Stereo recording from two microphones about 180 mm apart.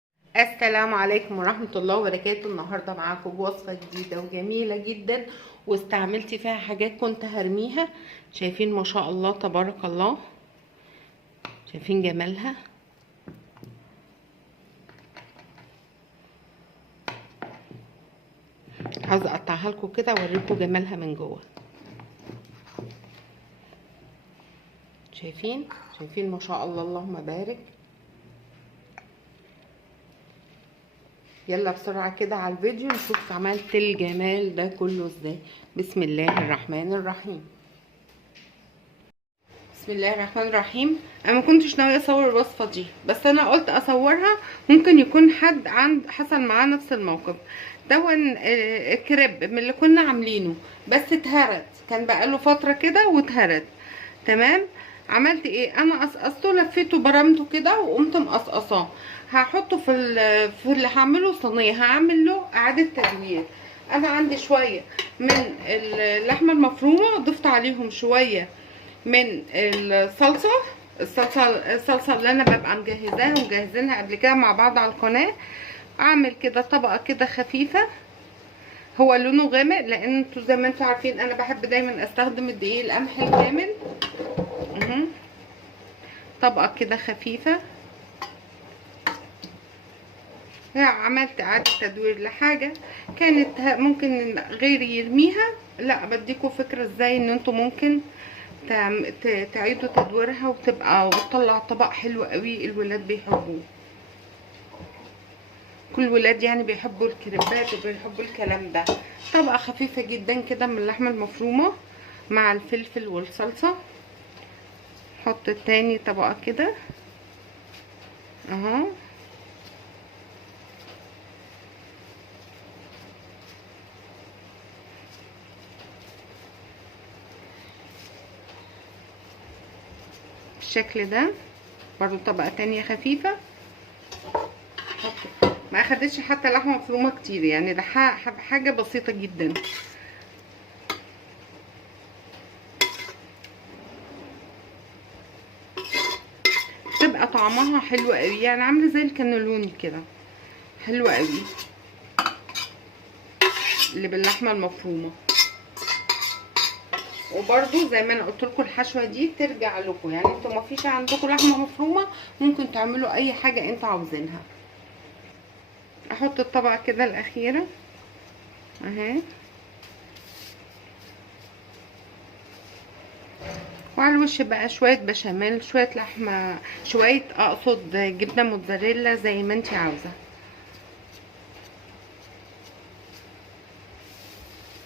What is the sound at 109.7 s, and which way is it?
A woman's voice, 20° right (ahead or behind).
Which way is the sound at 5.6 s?
35° right (ahead or behind).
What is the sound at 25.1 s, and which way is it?
Speech, 30° right (ahead or behind).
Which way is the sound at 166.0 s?
45° right (ahead or behind).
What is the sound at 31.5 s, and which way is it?
Speech, 20° right (ahead or behind).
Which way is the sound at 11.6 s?
40° right (ahead or behind).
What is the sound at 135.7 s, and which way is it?
Speech, 50° right (ahead or behind).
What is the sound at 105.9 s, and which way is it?
Speech, 55° right (ahead or behind).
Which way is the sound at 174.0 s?
55° right (ahead or behind).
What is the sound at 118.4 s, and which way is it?
Speech, 55° right (ahead or behind).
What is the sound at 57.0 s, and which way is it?
A woman's voice, 40° right (ahead or behind).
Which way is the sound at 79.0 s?
55° right (ahead or behind).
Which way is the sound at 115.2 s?
55° right (ahead or behind).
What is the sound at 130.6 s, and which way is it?
A woman's voice, 55° right (ahead or behind).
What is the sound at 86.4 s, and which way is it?
Speech, 55° right (ahead or behind).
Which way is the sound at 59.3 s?
50° right (ahead or behind).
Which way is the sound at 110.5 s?
35° right (ahead or behind).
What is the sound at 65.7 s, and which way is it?
Speech, 35° right (ahead or behind).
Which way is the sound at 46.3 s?
50° right (ahead or behind).